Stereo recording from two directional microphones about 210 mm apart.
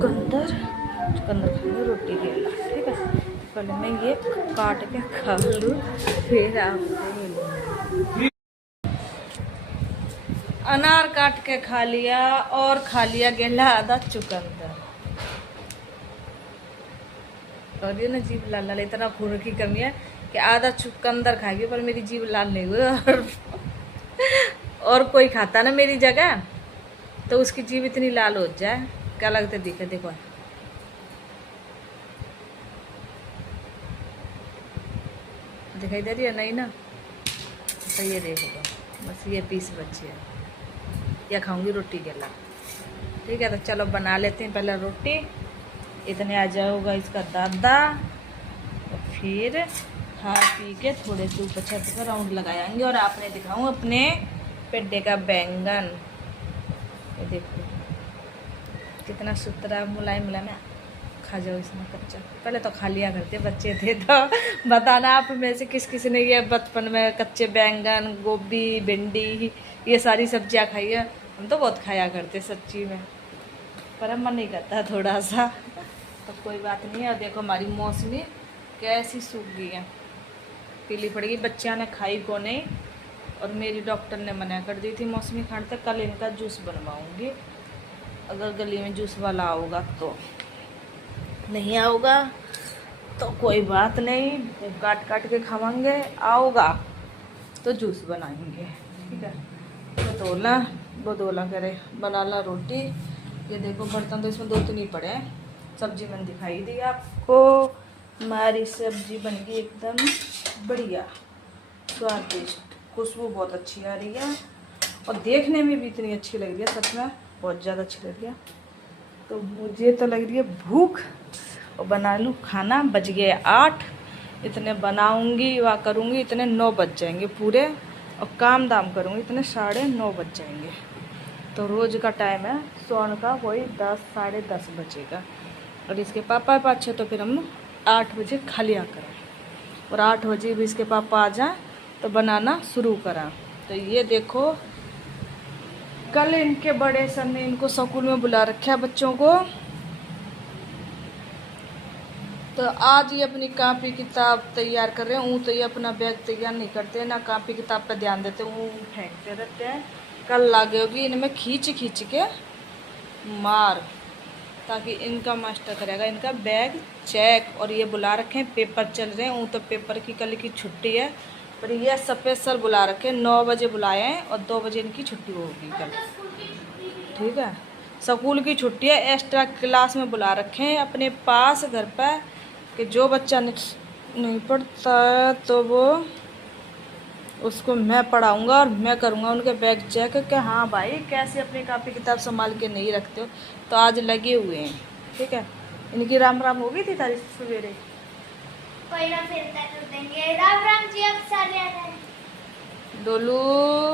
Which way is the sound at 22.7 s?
10° left (ahead or behind).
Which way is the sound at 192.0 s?
15° left (ahead or behind).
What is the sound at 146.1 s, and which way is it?
A woman's voice, 20° left (ahead or behind).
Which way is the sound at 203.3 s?
5° right (ahead or behind).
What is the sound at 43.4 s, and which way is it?
A woman's voice, 10° left (ahead or behind).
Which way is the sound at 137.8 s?
5° left (ahead or behind).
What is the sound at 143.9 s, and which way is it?
A woman's voice, 10° left (ahead or behind).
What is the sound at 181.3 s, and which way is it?
A woman's voice, 10° left (ahead or behind).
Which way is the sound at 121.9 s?
15° left (ahead or behind).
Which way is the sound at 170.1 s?
10° left (ahead or behind).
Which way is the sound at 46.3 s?
10° left (ahead or behind).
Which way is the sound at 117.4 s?
5° left (ahead or behind).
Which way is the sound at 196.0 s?
15° left (ahead or behind).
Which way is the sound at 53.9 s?
Centre (ahead or behind).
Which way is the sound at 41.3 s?
10° left (ahead or behind).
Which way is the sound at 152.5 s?
15° left (ahead or behind).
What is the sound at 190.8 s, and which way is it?
A woman's voice, centre (ahead or behind).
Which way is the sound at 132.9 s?
25° right (ahead or behind).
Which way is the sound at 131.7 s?
Centre (ahead or behind).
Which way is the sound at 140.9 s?
5° left (ahead or behind).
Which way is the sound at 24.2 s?
10° left (ahead or behind).